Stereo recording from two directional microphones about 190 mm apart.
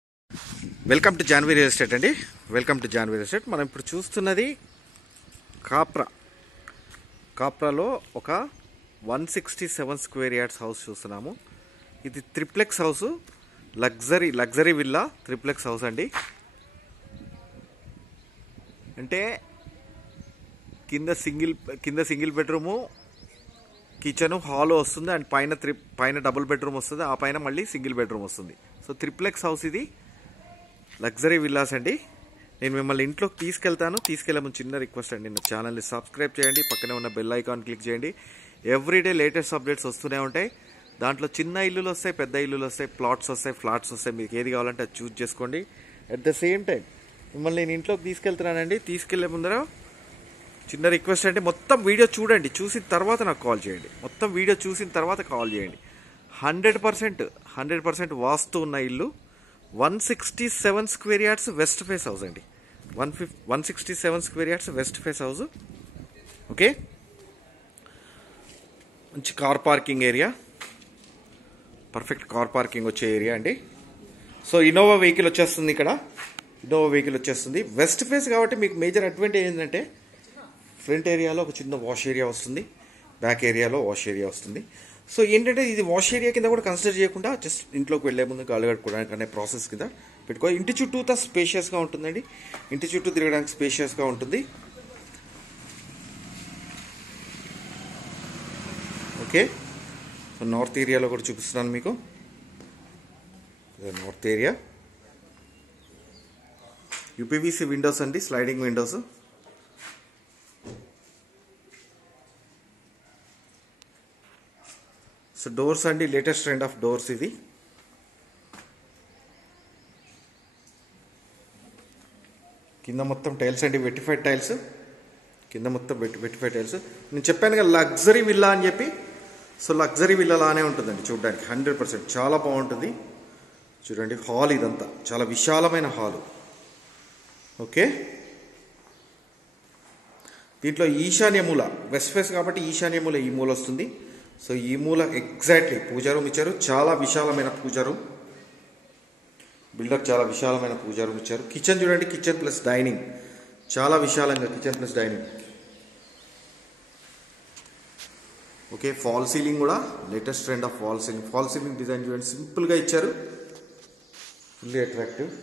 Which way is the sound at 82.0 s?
Centre (ahead or behind).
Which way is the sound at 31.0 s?
10° left (ahead or behind).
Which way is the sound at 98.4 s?
Centre (ahead or behind).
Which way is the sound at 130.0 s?
Centre (ahead or behind).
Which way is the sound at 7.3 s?
Centre (ahead or behind).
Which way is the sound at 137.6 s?
Centre (ahead or behind).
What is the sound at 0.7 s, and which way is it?
Speech, centre (ahead or behind).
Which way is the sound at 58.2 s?
15° left (ahead or behind).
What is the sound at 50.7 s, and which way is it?
Speech, 5° left (ahead or behind).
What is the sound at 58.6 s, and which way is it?
Speech, 5° left (ahead or behind).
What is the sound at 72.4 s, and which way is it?
Speech, centre (ahead or behind).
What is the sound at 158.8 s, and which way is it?
A man's voice, centre (ahead or behind).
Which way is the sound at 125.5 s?
Centre (ahead or behind).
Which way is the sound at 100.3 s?
Centre (ahead or behind).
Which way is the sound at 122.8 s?
Centre (ahead or behind).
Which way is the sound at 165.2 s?
15° right (ahead or behind).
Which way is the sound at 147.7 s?
10° left (ahead or behind).